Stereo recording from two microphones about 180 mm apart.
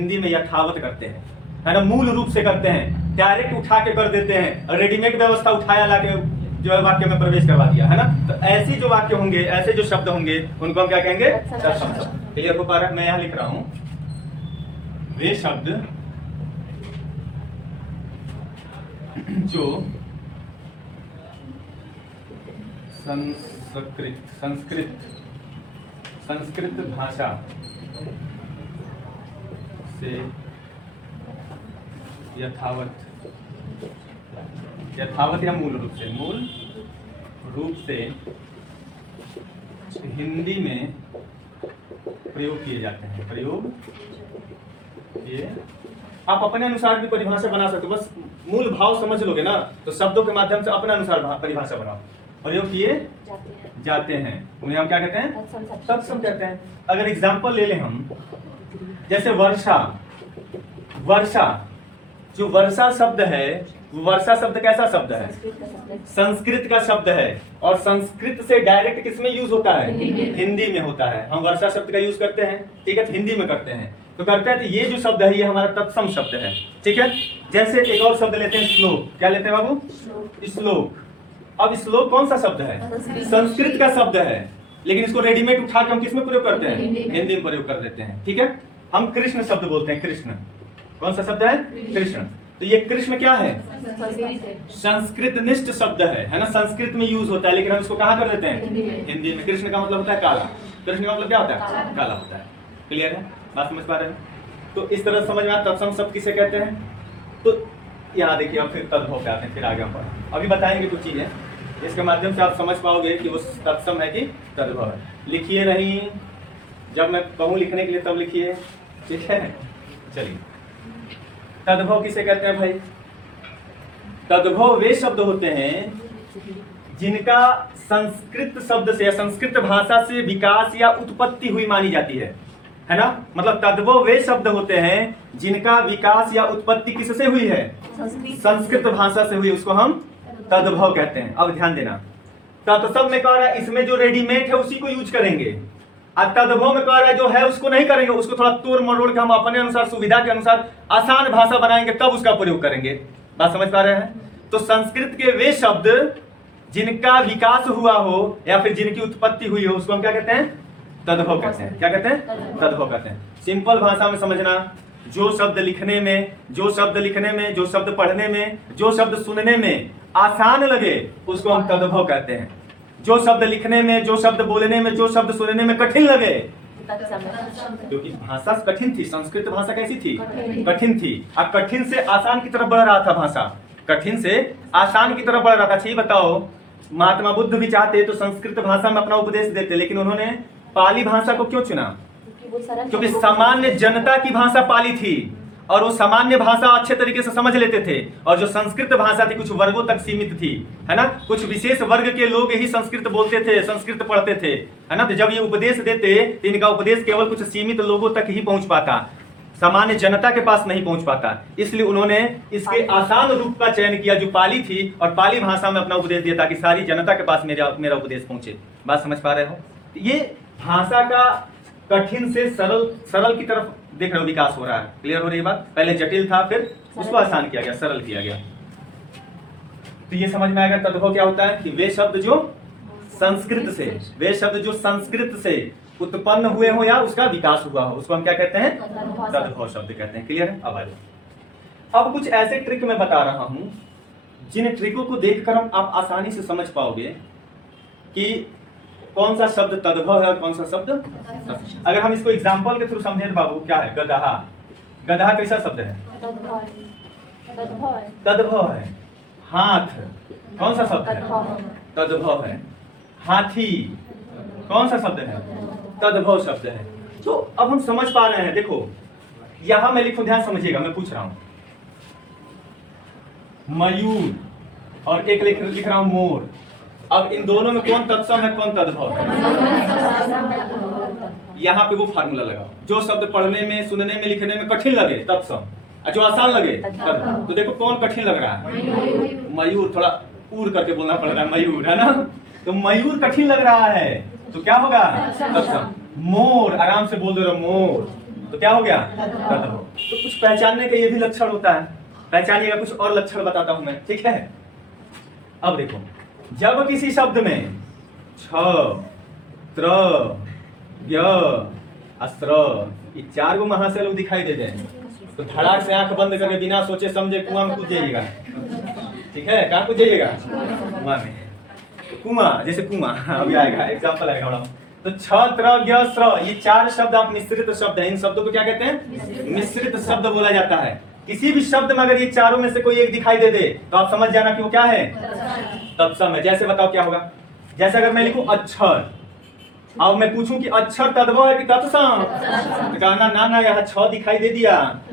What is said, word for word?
हिंदी में यथावत करते हैं, है ना, मूल रूप से करते हैं, डायरेक्ट उठा के कर देते हैं और रेडीमेड व्यवस्था उठाया ला के जो है वाक्य में प्रवेश करवा दिया, है ना। तो ऐसी जो वाक्य होंगे, ऐसे जो शब्द होंगे, उनको हम क्या कहेंगे, तत्सम शब्द। क्लियर हो पा रहा है? मैं यहाँ लिख रहा हूं, वे शब्द जो संस्कृत संस्कृत संस्कृत भाषा से यथावत यथावत या मूल रूप से मूल रूप से हिंदी में प्रयोग किए जाते हैं, प्रयोग किए। आप अपने अनुसार भी परिभाषा बना सकते हो, बस मूल भाव समझ लोगे ना, तो शब्दों के माध्यम से अपने अनुसार परिभाषा बनाओ। प्रयोग किए जाते, जाते हैं, उन्हें हम क्या कहते हैं, तत्सम कहते हैं। अगर एग्जाम्पल ले लें हम, जैसे वर्षा, वर्षा जो वर्षा शब्द है, वर्षा शब्द कैसा शब्द है, संस्कृत का शब्द है, और संस्कृत से डायरेक्ट किसमें यूज होता है, हिंदी में होता है। हम वर्षा शब्द का यूज करते हैं, ठीक है, हिंदी में करते हैं, तो करते हैं, तो ये जो शब्द है ये हमारा तत्सम शब्द है, ठीक है। जैसे एक और शब्द लेते हैं, श्लोक। क्या लेते हैं बाबू, श्लोक। अब श्लोक कौन सा शब्द है, संस्कृत का शब्द है, लेकिन इसको रेडीमेड उठा के हम किसमें प्रयोग करते हैं, हिंदी में प्रयोग कर देते हैं, ठीक है। हम कृष्ण शब्द बोलते हैं, कृष्ण कौन सा शब्द है, कृष्ण। तो ये कृष्ण क्या है, संस्कृत निष्ठ शब्द है, है ना, संस्कृत में यूज होता है, लेकिन हम इसको कहाँ कर देते हैं, हिंदी में। कृष्ण का मतलब होता है काला, कृष्ण का मतलब क्या होता है, काला होता है। क्लियर है, बात समझ पा रहे हैं? तो इस तरह समझ में आता, तत्सम शब्द किसे कहते हैं। तो यहाँ देखिए, अब फिर तद्भव पे आते हैं, फिर आगे हम पढ़ें। अभी बताएंगे कुछ चीजें, इसके माध्यम से आप समझ पाओगे कि वो तत्सम है कि तद्भव है। लिखिए नहीं, जब मैं कहूँ लिखने के लिए तब लिखिए, ठीक है। चलिए, तद्भव किसे कहते हैं भाई, तद्भव वे शब्द होते हैं जिनका संस्कृत शब्द से या संस्कृत भाषा से विकास या उत्पत्ति हुई मानी जाती है, है ना। मतलब तद्भव वे शब्द होते हैं जिनका विकास या उत्पत्ति किससे हुई है, संस्कृत भाषा से हुई, उसको हम तद्भव कहते हैं। अब ध्यान देना, तत्सम में कह रहा है इसमें जो रेडीमेड है उसी को यूज करेंगे, और तद्भव में कह रहा है जो है उसको नहीं करेंगे, उसको थोड़ा तोड़ मरोड़ के हम अपने अनुसार, सुविधा के अनुसार आसान भाषा बनाएंगे, तब उसका प्रयोग करेंगे। बात समझ पा रहे हैं? तो संस्कृत के वे शब्द जिनका विकास हुआ हो या फिर जिनकी उत्पत्ति हुई हो, उसको हम क्या कहते हैं, तद्भव कहते हैं। क्या कहते हैं, तद्भव कहते हैं। सिंपल भाषा में समझना, जो शब्द लिखने में, जो शब्द लिखने में, जो शब्द पढ़ने में, जो शब्द सुनने में आसान लगे, उसको हम तद्भव कहते हैं। जो शब्द लिखने में, जो शब्द बोलने में, जो शब्द सुनने में कठिन लगे, क्योंकि भाषा कठिन थी। संस्कृत भाषा कैसी थी? कठिन थी। अब कठिन से आसान की तरफ बढ़ रहा था भाषा, कठिन से आसान की तरफ बढ़ रहा था। अच्छा बताओ, महात्मा बुद्ध भी चाहते तो संस्कृत भाषा में अपना उपदेश देते, लेकिन उन्होंने पाली भाषा को क्यों चुना? क्योंकि सामान्य जनता की भाषा पाली थी और वो सामान्य भाषा अच्छे तरीके से समझ लेते थे, और जो संस्कृत भाषा थी कुछ वर्गों तक सीमित थी, है ना, कुछ विशेष वर्ग के लोग ही संस्कृत बोलते थे, संस्कृत पढ़ते थे, है ना। तो जब ये उपदेश देते तो इनका उपदेश केवल कुछ सीमित लोगों तक ही पहुंच पाता, सामान्य जनता के पास नहीं पहुंच पाता। इसलिए उन्होंने इसके आसान रूप का चयन किया जो पाली थी, और पाली भाषा में अपना उपदेश दिया ताकि सारी जनता के पास मेरा मेरा उपदेश पहुंचे। बात समझ पा रहे हो? ये भाषा का कठिन से सरल सरल की तरफ देख रहे हो विकास हो रहा है। क्लियर हो रही बात? पहले जटिल था, फिर उसको आसान किया गया, सरल किया गया। तो ये समझ में आएगा तद्भव क्या होता है कि वे शब्द जो संस्कृत से वे शब्द जो संस्कृत से उत्पन्न हुए हो या उसका विकास हुआ हो, उसको हम क्या कहते हैं? तद्भव शब्द कहते हैं। क्लियर है? अब आइए, अब कुछ ऐसे ट्रिक मैं बता रहा हूं जिन ट्रिकों को देखकर हम आप आसानी से समझ पाओगे कि कौन सा शब्द तद्भव है और कौन सा शब्द। अगर हम इसको एग्जांपल के थ्रू समझे तो बाबू क्या है? गदहा। गदहा कैसा शब्द है? तद्भव है। हाथ कौन सा शब्द है? तद्भव है। हाथी कौन सा शब्द है? तद्भव शब्द है। तो अब हम समझ पा रहे हैं। देखो यहां मैं लिखूं, ध्यान समझिएगा, मैं पूछ रहा हूं मयूर और एक लिख लिख रहा हूं मोर। अब इन दोनों में कौन तत्सम है, कौन तद्भव है? यहाँ पे वो फार्मूला लगाओ, जो शब्द पढ़ने में, सुनने में, लिखने में कठिन लगे तत्सम, और जो आसान लगे तद्भव। तो देखो कौन कठिन लग रहा है? मयूर। थोड़ा उड़ करके बोलना पड़ रहा है, मयूर, है ना। तो मयूर कठिन लग रहा है तो क्या होगा? तत्सम। मोर आराम से बोल दो रहे मोर, तो क्या हो गया? तद्भव। तो कुछ पहचानने का ये भी लक्षण होता है, पहचानिएगा। कुछ और लक्षण बताता हूं मैं, ठीक है? अब देखो, जब किसी शब्द में छ, त्र, य, अस्र ये चार गो महाशय लोग दिखाई देते हैं तो धड़ाक से आंख बंद करके बिना सोचे समझे कुआं में कूद जाइएगा। ठीक है? कहाँ कूद जाइएगा? कुआं में। कुआं, जैसे कुआं अभी आएगा, एग्जाम्पल आएगा बड़ा। तो छ, त्र, य, स्र ये चार शब्द आप मिश्रित शब्द हैं। इन शब्दों को क्या कहते हैं? मिश्रित शब्द बोला जाता है। किसी भी शब्द में अगर ये चारों में से कोई एक दिखाई दे दे तो आप समझ जाना कि वो क्या है? तत्सम है। जैसे बताओ क्या होगा? जैसे अगर मैं लिखूं अक्षर, अब मैं पूछूं कि अक्षर तद्भव है कि तत्सम, तो कहना ना ना यहाँ छ दिखाई दे दिया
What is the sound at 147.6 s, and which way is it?
A man's voice, 5° left (ahead or behind).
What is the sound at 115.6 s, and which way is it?
A man's voice, 20° right (ahead or behind).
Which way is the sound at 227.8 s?
Centre (ahead or behind).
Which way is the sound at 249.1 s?
25° right (ahead or behind).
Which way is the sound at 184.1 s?
Centre (ahead or behind).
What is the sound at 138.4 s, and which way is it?
A man's voice, 20° right (ahead or behind).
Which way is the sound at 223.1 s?
5° left (ahead or behind).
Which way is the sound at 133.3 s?
Centre (ahead or behind).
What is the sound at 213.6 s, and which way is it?
A man's voice, 5° left (ahead or behind).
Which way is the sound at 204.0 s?
Centre (ahead or behind).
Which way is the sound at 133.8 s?
10° right (ahead or behind).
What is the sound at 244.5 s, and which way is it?
A man's voice, 25° right (ahead or behind).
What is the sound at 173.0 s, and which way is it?
A man's voice, 10° right (ahead or behind).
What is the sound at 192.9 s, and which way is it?
A man's voice, centre (ahead or behind).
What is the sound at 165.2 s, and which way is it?
A man's voice, 10° right (ahead or behind).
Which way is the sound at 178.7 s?
20° right (ahead or behind).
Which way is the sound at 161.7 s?
10° right (ahead or behind).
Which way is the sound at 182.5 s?
Centre (ahead or behind).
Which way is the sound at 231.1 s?
25° right (ahead or behind).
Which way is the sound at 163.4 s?
25° right (ahead or behind).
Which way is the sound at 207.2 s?
5° right (ahead or behind).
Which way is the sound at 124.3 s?
25° right (ahead or behind).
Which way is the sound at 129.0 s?
5° left (ahead or behind).